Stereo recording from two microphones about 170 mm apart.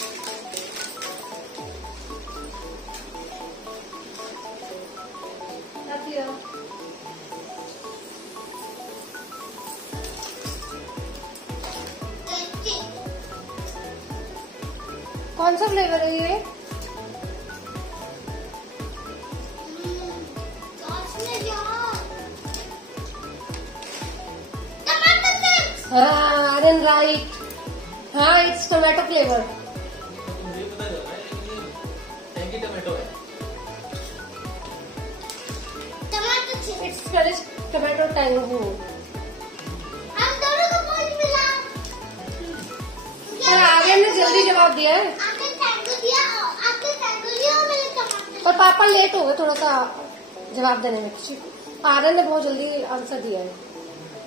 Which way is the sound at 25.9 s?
25° right (ahead or behind).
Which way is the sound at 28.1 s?
25° right (ahead or behind).